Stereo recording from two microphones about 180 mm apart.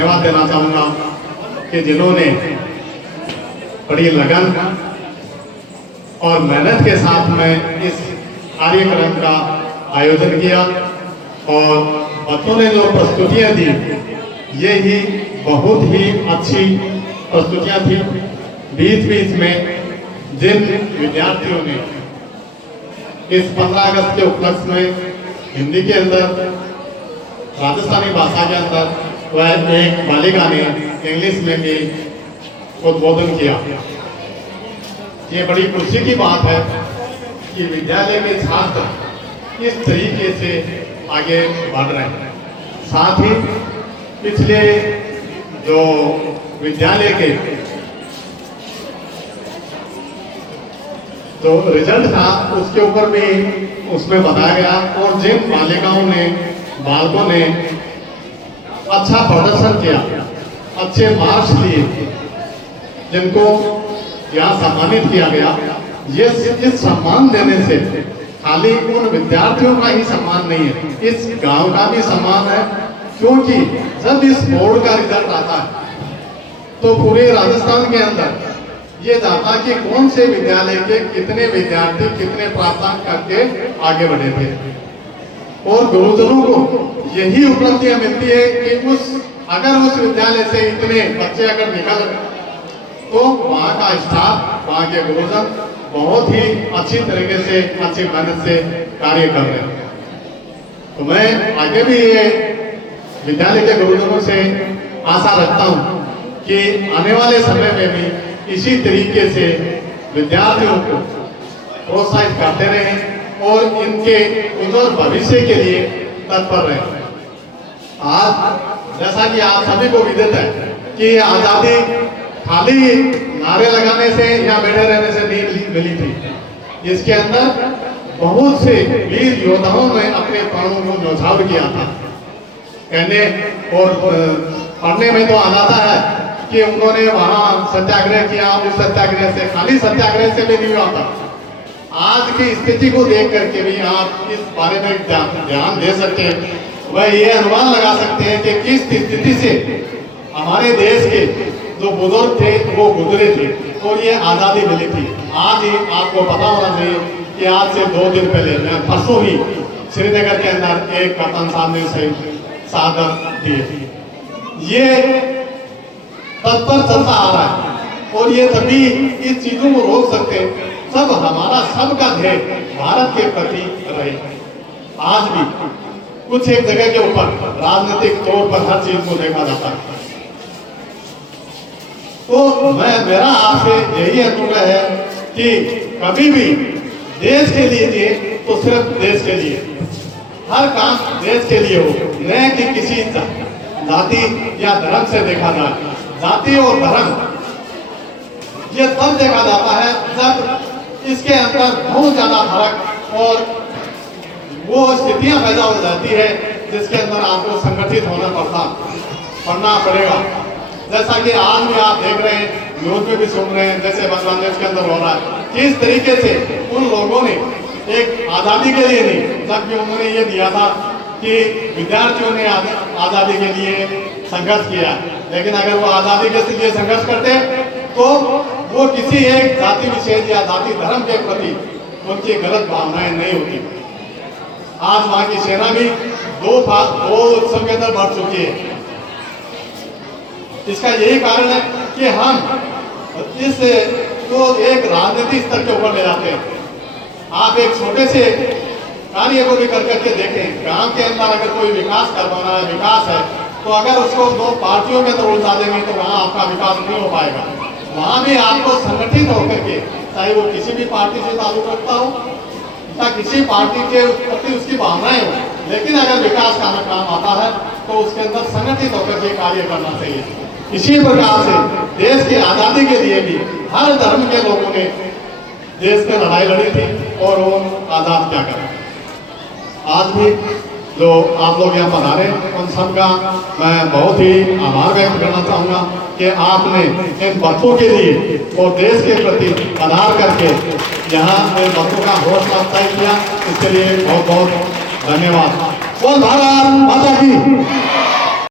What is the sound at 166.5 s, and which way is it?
A man's voice, 40° left (ahead or behind).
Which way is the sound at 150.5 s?
40° left (ahead or behind).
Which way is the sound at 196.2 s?
45° left (ahead or behind).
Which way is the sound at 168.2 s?
40° left (ahead or behind).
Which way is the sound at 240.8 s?
40° left (ahead or behind).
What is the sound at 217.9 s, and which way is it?
Speech, 40° left (ahead or behind).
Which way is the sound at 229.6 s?
40° left (ahead or behind).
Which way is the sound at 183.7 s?
40° left (ahead or behind).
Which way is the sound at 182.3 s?
40° left (ahead or behind).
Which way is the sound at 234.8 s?
40° left (ahead or behind).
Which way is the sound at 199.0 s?
40° left (ahead or behind).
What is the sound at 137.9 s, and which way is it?
Speech, 60° left (ahead or behind).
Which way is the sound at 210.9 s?
40° left (ahead or behind).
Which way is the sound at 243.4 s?
40° left (ahead or behind).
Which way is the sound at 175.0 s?
40° left (ahead or behind).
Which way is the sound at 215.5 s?
45° left (ahead or behind).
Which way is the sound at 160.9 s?
40° left (ahead or behind).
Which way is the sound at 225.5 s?
40° left (ahead or behind).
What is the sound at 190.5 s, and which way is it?
A man's voice, 40° left (ahead or behind).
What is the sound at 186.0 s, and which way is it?
A man's voice, 40° left (ahead or behind).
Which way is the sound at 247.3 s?
40° left (ahead or behind).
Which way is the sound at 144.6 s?
40° left (ahead or behind).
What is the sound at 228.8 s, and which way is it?
Speech, 40° left (ahead or behind).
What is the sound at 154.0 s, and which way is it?
A man's voice, 40° left (ahead or behind).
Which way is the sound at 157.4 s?
40° left (ahead or behind).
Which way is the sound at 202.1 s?
35° left (ahead or behind).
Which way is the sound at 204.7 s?
40° left (ahead or behind).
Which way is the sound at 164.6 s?
40° left (ahead or behind).